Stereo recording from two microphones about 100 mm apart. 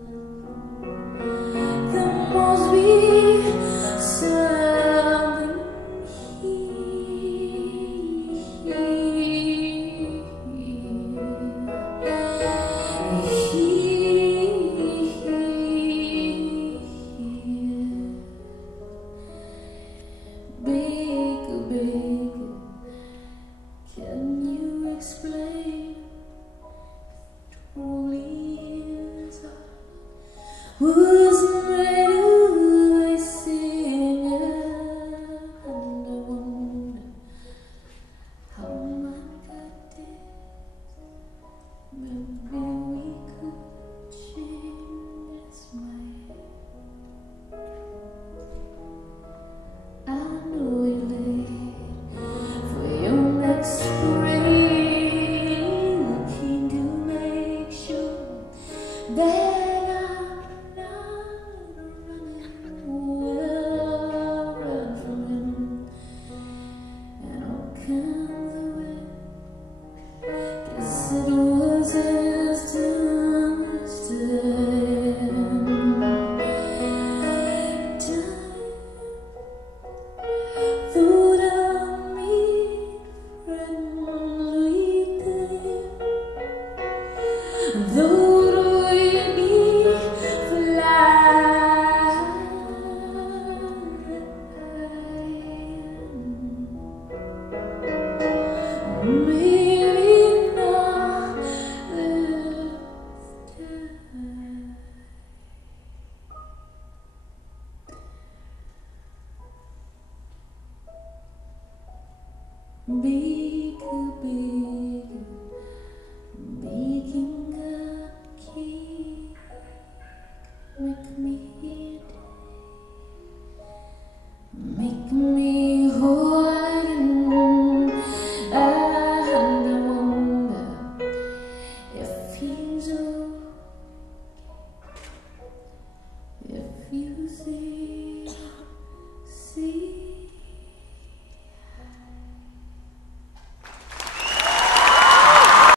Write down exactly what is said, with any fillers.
Wasn't ready to sing, and I wonder how my God did. Maybe we could change my head. I know you're late for your next spring, looking to make sure that maybe not bigger, bigger, making a cake, make me eat, make me whole. You see, see.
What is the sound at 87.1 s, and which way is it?
Music, 45° right (ahead or behind).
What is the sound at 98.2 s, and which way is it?
Music, 45° right (ahead or behind).